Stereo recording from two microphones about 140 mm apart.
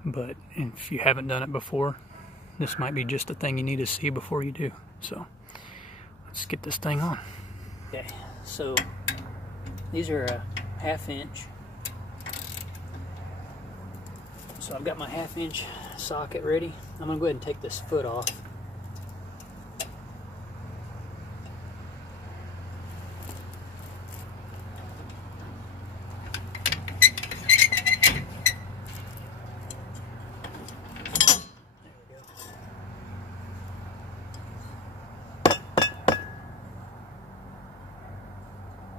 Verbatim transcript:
But if you haven't done it before, this might be just a thing you need to see before you do. So let's get this thing on. Okay, so these are a half inch. So I've got my half inch socket ready. I'm gonna go ahead and take this foot off.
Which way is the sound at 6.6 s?
35° left (ahead or behind).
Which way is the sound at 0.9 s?
40° left (ahead or behind).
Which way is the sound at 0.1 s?
55° left (ahead or behind).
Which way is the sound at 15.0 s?
30° left (ahead or behind).